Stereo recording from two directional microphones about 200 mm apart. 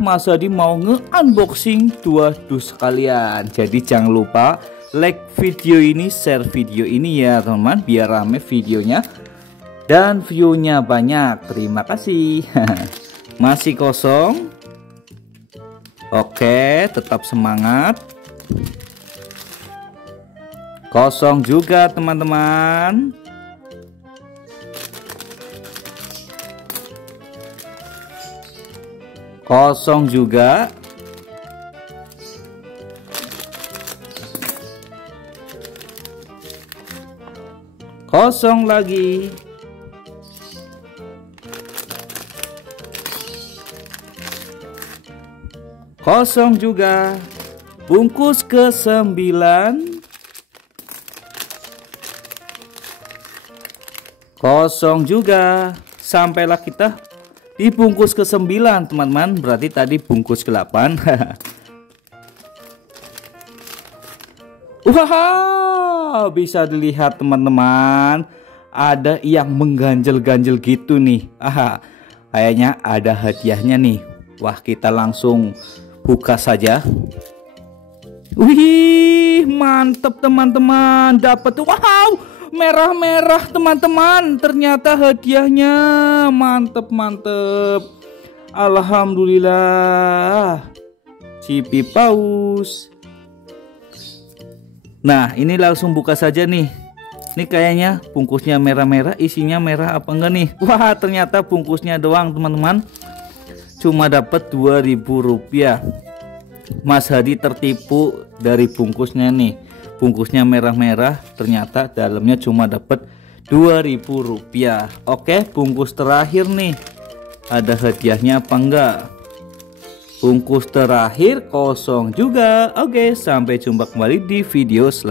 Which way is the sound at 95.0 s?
45° left (ahead or behind).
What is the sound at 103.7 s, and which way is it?
Speech, 50° left (ahead or behind).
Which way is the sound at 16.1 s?
45° left (ahead or behind).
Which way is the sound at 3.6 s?
40° left (ahead or behind).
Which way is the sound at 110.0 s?
50° left (ahead or behind).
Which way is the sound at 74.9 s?
25° left (ahead or behind).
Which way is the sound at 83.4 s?
40° left (ahead or behind).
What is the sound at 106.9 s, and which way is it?
Speech, 45° left (ahead or behind).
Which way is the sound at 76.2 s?
35° left (ahead or behind).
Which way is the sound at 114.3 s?
45° left (ahead or behind).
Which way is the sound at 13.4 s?
40° left (ahead or behind).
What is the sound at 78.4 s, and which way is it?
Speech, 45° left (ahead or behind).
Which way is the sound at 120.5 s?
45° left (ahead or behind).